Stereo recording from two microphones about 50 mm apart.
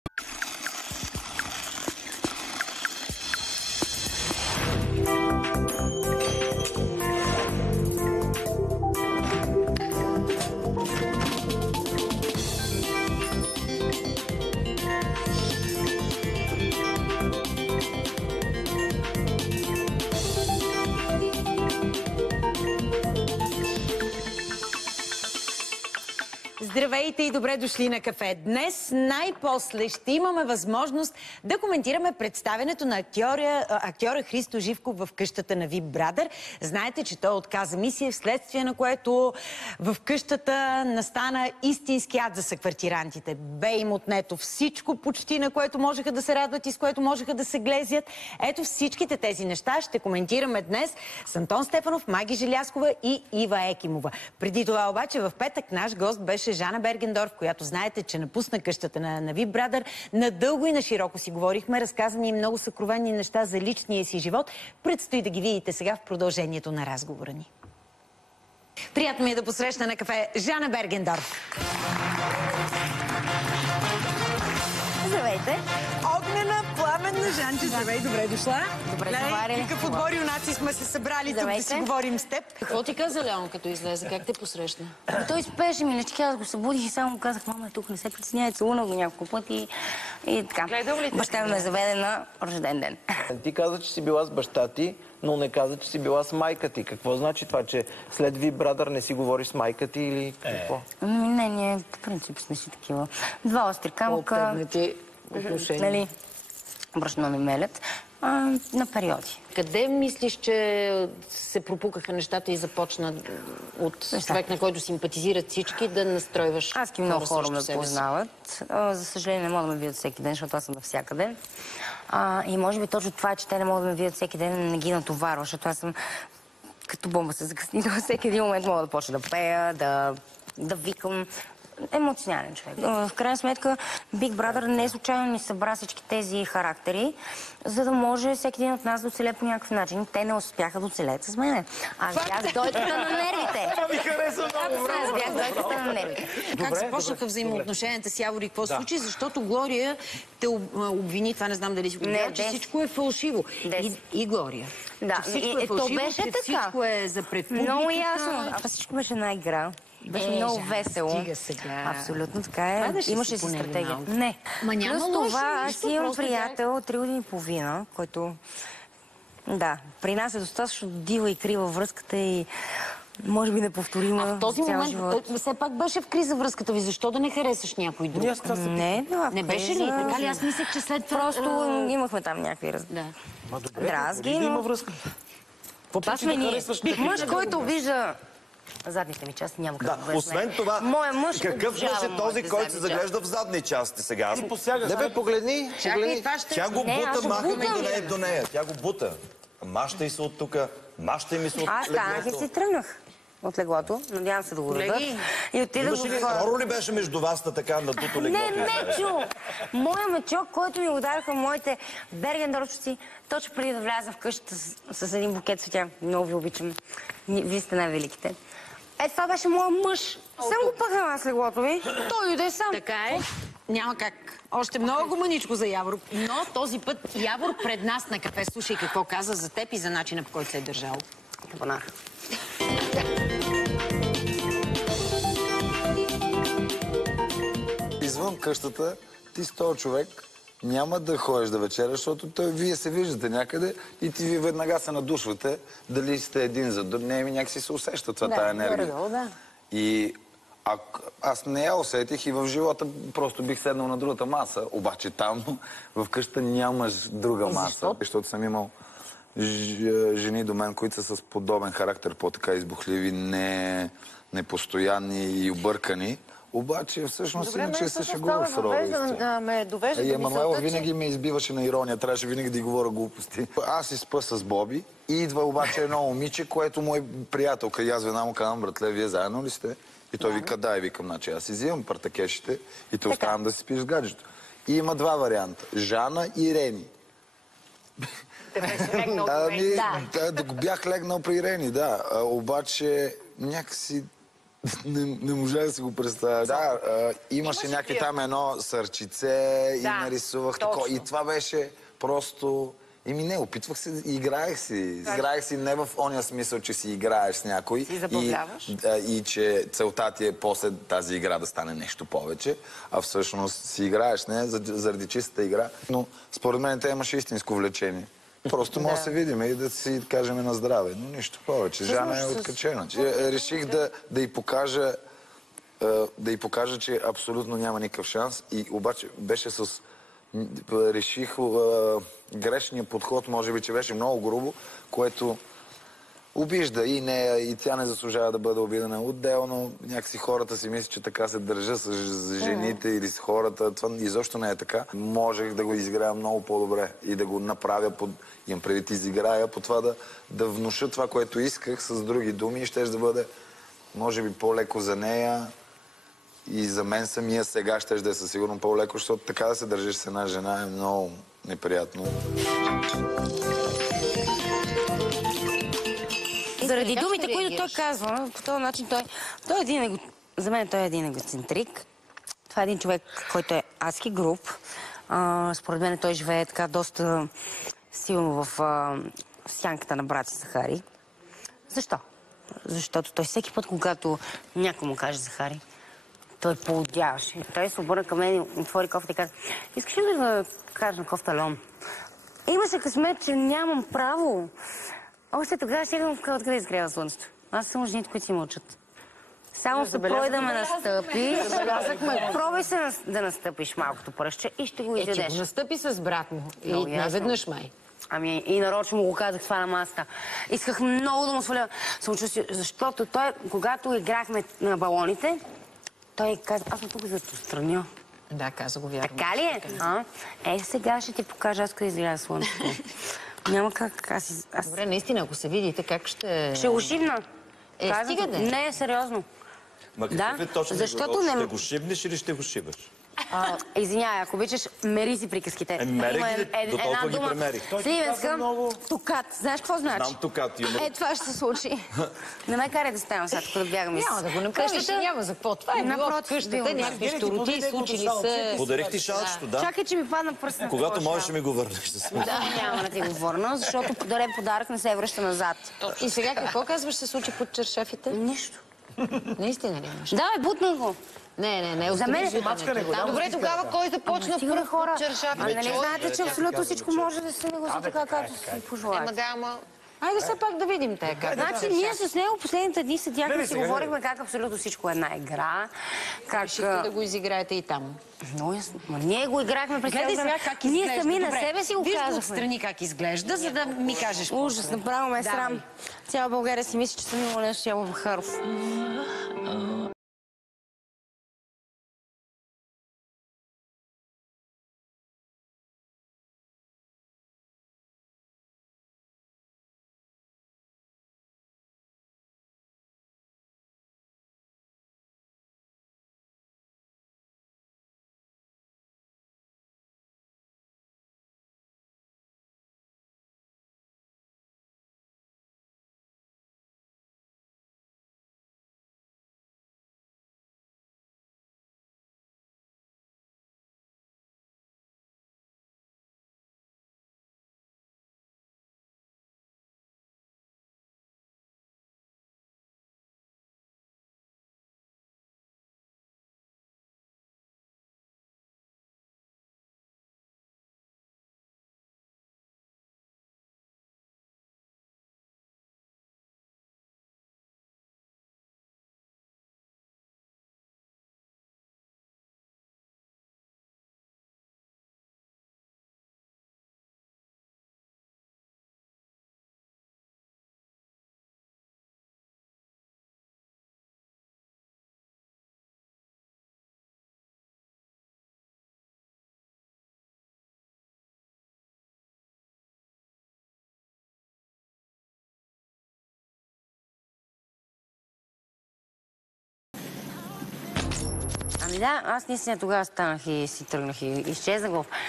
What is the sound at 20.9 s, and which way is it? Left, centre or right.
Music, left.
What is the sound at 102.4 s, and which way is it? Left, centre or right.
Speech, left.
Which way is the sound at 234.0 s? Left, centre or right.
Centre.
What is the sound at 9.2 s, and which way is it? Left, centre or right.
Music, left.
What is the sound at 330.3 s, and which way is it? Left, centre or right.
Speech, left.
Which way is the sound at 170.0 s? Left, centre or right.
Centre.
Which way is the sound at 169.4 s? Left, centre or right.
Left.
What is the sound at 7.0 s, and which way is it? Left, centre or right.
Music, left.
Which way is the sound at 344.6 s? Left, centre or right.
Left.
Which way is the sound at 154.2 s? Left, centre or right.
Left.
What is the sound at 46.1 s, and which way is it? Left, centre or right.
Speech, centre.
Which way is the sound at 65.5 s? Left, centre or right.
Centre.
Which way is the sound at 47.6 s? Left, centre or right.
Left.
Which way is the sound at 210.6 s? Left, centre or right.
Left.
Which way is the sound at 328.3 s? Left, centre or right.
Centre.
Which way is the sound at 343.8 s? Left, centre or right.
Centre.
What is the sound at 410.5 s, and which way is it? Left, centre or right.
Speech, centre.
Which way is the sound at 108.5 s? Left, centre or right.
Centre.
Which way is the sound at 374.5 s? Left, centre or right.
Centre.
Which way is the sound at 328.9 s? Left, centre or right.
Left.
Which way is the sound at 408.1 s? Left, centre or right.
Left.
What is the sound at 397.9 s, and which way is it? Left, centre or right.
Speech, left.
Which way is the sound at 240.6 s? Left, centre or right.
Centre.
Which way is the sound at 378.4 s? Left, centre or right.
Centre.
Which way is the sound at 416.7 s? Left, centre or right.
Left.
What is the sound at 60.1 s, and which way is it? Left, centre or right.
Speech, centre.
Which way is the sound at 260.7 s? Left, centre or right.
Left.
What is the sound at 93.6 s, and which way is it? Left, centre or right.
Speech, left.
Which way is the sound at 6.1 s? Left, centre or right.
Left.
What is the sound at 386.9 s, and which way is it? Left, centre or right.
Speech, left.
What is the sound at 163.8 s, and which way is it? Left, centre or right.
Speech, centre.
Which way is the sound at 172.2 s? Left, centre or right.
Centre.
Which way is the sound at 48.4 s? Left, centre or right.
Centre.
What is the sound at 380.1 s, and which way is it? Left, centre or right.
A woman's voice, centre.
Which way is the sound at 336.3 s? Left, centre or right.
Centre.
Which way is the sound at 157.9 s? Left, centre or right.
Left.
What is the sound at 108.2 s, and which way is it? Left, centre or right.
Speech, left.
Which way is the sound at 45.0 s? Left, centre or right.
Left.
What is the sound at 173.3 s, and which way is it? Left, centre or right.
Speech, left.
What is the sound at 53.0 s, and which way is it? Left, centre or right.
A woman's voice, left.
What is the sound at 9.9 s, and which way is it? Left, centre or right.
Music, centre.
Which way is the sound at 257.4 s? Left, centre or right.
Left.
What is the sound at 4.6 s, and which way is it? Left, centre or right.
Music, left.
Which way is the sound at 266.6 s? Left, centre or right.
Left.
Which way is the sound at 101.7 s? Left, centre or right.
Left.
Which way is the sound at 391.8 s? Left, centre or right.
Left.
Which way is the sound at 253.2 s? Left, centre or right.
Left.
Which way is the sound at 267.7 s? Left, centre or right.
Centre.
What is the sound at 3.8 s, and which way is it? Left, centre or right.
Music, centre.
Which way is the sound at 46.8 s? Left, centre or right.
Centre.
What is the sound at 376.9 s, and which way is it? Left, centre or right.
Speech, left.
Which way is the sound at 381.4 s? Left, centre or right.
Centre.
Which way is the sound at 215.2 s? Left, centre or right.
Left.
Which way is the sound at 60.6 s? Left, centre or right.
Left.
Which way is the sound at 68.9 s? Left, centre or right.
Centre.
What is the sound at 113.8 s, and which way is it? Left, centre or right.
Speech, centre.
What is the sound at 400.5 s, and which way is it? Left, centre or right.
Speech, centre.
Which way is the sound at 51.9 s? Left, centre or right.
Centre.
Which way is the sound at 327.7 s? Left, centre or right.
Left.